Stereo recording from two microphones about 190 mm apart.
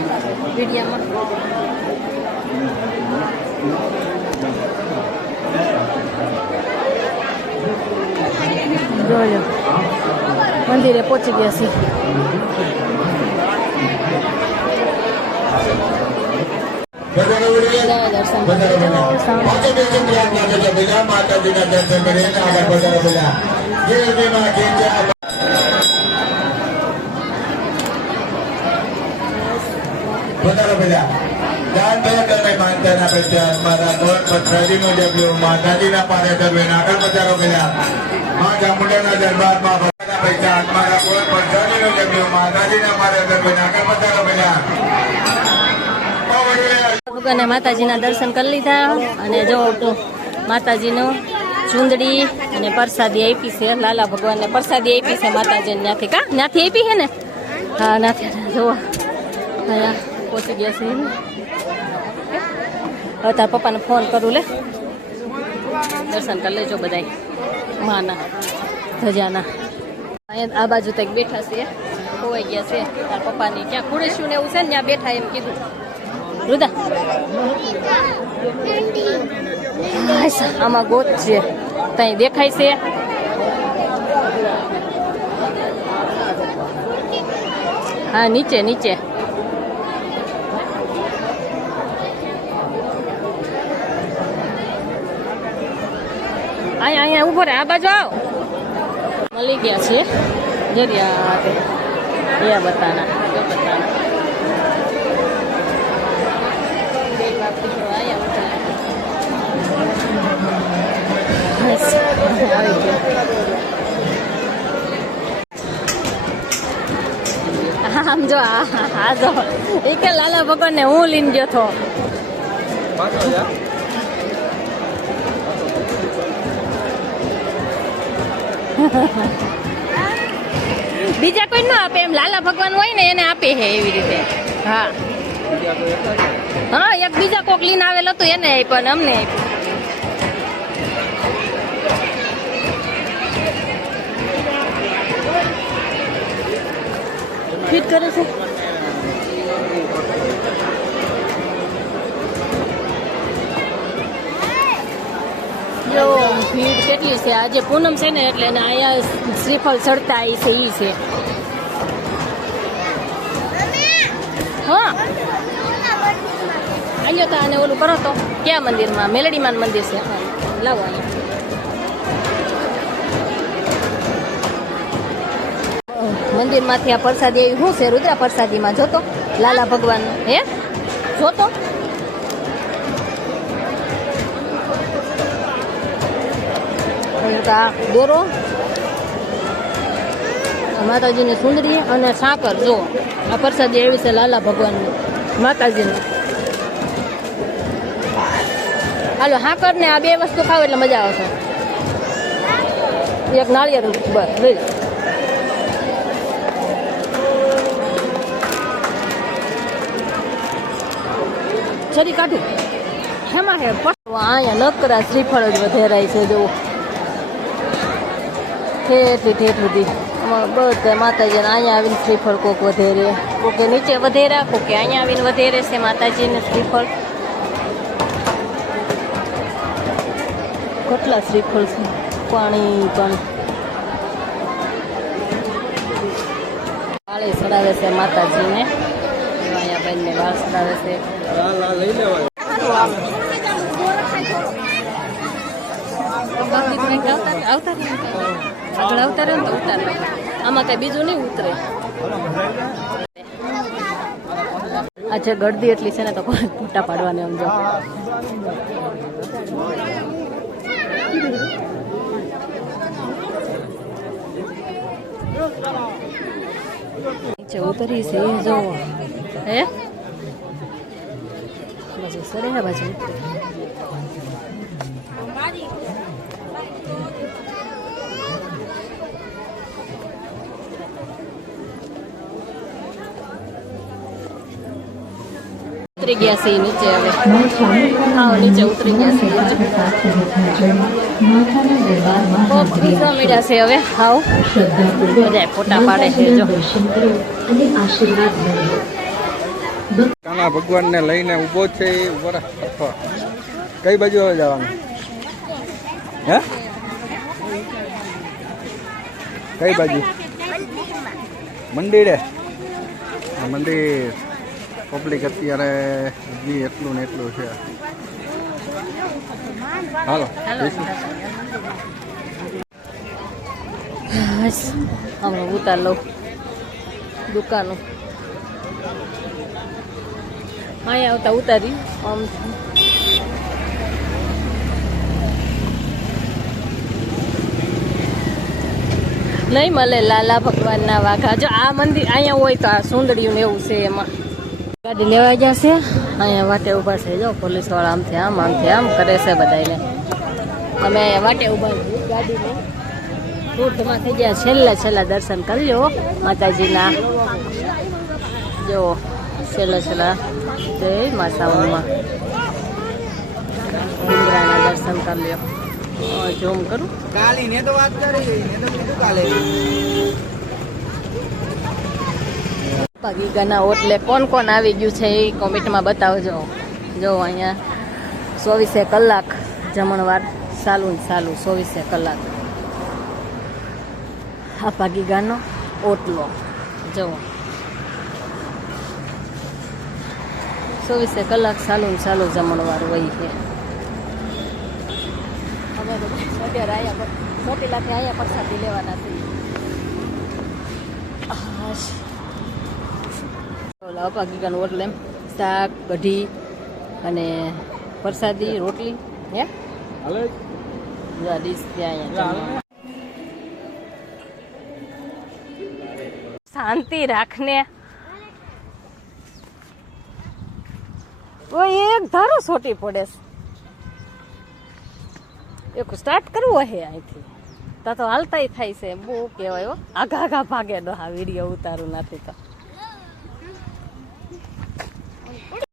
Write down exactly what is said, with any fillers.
વિડીયોમાં જોયો મંદિરે પહોંચી ગયા છીએ. દર્શન વધારો બધા દાન દયા માનતાના પ્રત્યાસ મારા નોટ પથરાજી મુજબ માતાજીના પારે દરવેન આગળ વધારો બધા મા ચામુંડાના દરબારમાં પ્રત્યાસ મારા નોટ પથરાજી મુજબ માતાજીના પારે દરવેન આગળ વધારો બધા ભગવાનના માતાજીના દર્શન કરી લીધા અને જો માતાજીનું ચુંદડી અને પ્રસાદી આપી છે. લાલા ભગવાનને પ્રસાદી આપી છે માતાજીને ત્યાંથી કા ત્યાંથી આપી છે ને હા ત્યાંથી જુઓ પહોંચી ગયા છે. હવે તાર પપ્પાને ફોન કરું લે દર્શન કરી લેજો બધા માના ધજાના. આ બાજુ તક બેઠા છે ખોવાઈ ગયા છે તાર પપ્પાની ક્યાં ખુડેશ્યું ને એવું છે ને ત્યાં બેઠા એમ કીધું. રુદા આમાં ગોત છે ત્યાં દેખાય છે. હા નીચે નીચે અહીંયા અહીંયા ઉભો રહે આ બાજુ આવ મળી ગયા છે જરિયા એ બતાના જો બતાના આમ જો હા જો એ કે લાલા ભગવાન ને હું લઈને ગયો હતો. બીજા કોઈ ન આપે એમ લાલા ભગવાન હોય ને એને આપે છે એવી રીતે. હા હા એક બીજા કોક લઈને આવેલો હતું એને આપ્યો ને અમને આપ્યું. ફિટ કરે છે જો ભીડ કેટલી છે આજે પૂનમ છે ને એટલે અહીંયા શ્રીફળ ચડતા આવી છે ઈ છે. હા અહીંયા તો આને ઓલું કરો તો ક્યાં મંદિરમાં મેલડીમાન મંદિર છે લાવો અહીંયા મંદિરમાંથી આ પ્રસાદી એવી શું છે રુદ્રા પ્રસાદીમાં જોતો લાલા ભગવાન હે જોતો દોરો માતાજીની સુંદરી અને સાકર જો આ પ્રસાદી એવી છે લાલા ભગવાનની માતાજીની. હાલો સાકર ને આ બે વસ્તુ ખાવ એટલે મજા આવશે. એક નાળિયેર બસ લઈ છરી કાઢું હેમાં હે અહીંયા નકરા શ્રીફળ જ વધેરાય છે જો ઠેઠી ઠેઠ સુધી બધા માતાજીને અહીંયા આવીને શ્રીફળ કોક વધેરે કોકે નીચે વધેરા કોકે અહીંયા આવીને વધેરે છે માતાજીને શ્રીફળ. કેટલા શ્રીફળ છે પાણી પણ વાળી ચડાવે છે માતાજીને. અહીંયા બેનને વાળ ચડાવે છે. આવતા આગળ આવતા રહ્યો ને તો ઉતાર લે. આમાં કઈ બીજું નહીં ઉતરે. આજે ગળદી એટલી છે ને તો ફોટા પાડવાની સમજો. નીચે ઉતરી છે જો હે બાજુ સરે હે બાજુ ઉતરી. ઉતરી ગયા છે નીચે. હવે હા નીચે ઉતરી ગયા છે. પીસવા મળ્યા છે હવે. હાવ બધા ફોટા પાડે છે જો. કાના ભગવાન ને લઈને ઉભો છે. કઈ બાજુ હવે જવાનું હે? કઈ બાજુ? મંદિરે. મંદિર પબ્લિક અત્યારે હજી એટલું ને એટલું છે. હાલો હમણાં ઉતાર લો દુકાનો. અહીંયા આવતા ઉતારી આમ નહીં મળે લાલા ભગવાનના વાઘા. જો આ મંદિર અહીંયા હોય તો આ સુંદરીયું ને એવું છે. એમાં ગાડી લેવા ગયા છે. અહીંયા વાટે ઊભા છે જો પોલીસ વાળા. આમથી આમ આમથી આમ કરે છે બધાને. અમે અહીંયા વાટે ઊભા છીએ ગાડીને. દૂધમાં થઈ ગયા. છેલ્લા છેલ્લા દર્શન કરી લો માતાજીના. જો છેલ્લા છેલ્લા જય મા સાવનમાં ઇન્દ્રાના દર્શન કરી લો. ઝૂમ કરું કાલીને તો વાત કરી ને તો કીધું કાલે ગીગાના ઓટલે કોણ કોણ આવી ગયું છે એ કોમેન્ટમાં બતાવજો. જો અહીંયા ચોવીસે કલાક જમણવાર ચાલુ ને ચાલુ. ચોવીસે કલાક આપા ગીગાનો ઓટલો જો ચોવીસે કલાક ચાલુ ને ચાલુ જમણવાર હોય છે. અમે તો અત્યારે અહીંયા મોટી લાખે અહીંયા પ્રસાદી લેવાના છે. આપા ગીગાનો ઓટલે શાક કઢી અને પ્રસાદી રોટલી હે ડીશ ત્યાં. શાંતિ રાખને. ઓય એક ધારો છોટી પડે. એક સ્ટાર્ટ કરવું હે અહીંથી તા તો હાલતા થાય છે. બહુ કહેવાય આગા આગા ભાગે. ડોહા વિડીયો ઉતારું નથી તો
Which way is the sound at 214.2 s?
20° left (ahead or behind).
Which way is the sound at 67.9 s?
20° right (ahead or behind).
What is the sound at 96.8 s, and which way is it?
Speech, 10° right (ahead or behind).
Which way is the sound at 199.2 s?
Centre (ahead or behind).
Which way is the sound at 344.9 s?
25° right (ahead or behind).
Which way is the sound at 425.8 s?
Centre (ahead or behind).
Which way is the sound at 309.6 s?
10° left (ahead or behind).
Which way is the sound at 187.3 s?
15° left (ahead or behind).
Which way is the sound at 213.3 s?
15° right (ahead or behind).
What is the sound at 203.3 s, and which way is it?
Speech, 5° left (ahead or behind).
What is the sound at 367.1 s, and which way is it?
Speech, 40° right (ahead or behind).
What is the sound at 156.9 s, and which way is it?
A woman's voice, 20° right (ahead or behind).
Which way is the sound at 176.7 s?
5° left (ahead or behind).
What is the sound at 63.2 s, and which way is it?
Speech, 10° right (ahead or behind).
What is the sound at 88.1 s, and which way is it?
A woman's voice, 5° right (ahead or behind).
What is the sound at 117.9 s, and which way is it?
A woman's voice, 15° right (ahead or behind).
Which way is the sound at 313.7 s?
10° left (ahead or behind).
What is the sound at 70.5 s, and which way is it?
Speech, 20° right (ahead or behind).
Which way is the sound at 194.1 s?
30° left (ahead or behind).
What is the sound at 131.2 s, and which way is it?
Speech, 10° left (ahead or behind).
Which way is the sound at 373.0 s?
15° right (ahead or behind).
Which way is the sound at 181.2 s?
20° right (ahead or behind).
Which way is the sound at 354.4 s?
20° right (ahead or behind).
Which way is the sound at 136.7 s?
10° left (ahead or behind).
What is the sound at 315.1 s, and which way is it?
Speech, 10° left (ahead or behind).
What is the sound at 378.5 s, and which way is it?
Speech, 15° right (ahead or behind).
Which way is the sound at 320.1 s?
5° left (ahead or behind).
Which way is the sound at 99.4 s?
25° right (ahead or behind).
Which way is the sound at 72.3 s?
Centre (ahead or behind).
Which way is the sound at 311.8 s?
10° left (ahead or behind).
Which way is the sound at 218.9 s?
20° left (ahead or behind).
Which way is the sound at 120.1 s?
20° right (ahead or behind).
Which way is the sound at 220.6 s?
25° left (ahead or behind).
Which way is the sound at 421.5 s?
5° left (ahead or behind).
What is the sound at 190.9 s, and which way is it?
Speech, 15° left (ahead or behind).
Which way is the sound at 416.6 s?
Centre (ahead or behind).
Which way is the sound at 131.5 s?
10° right (ahead or behind).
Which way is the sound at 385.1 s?
5° right (ahead or behind).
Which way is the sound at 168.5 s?
5° right (ahead or behind).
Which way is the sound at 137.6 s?
15° left (ahead or behind).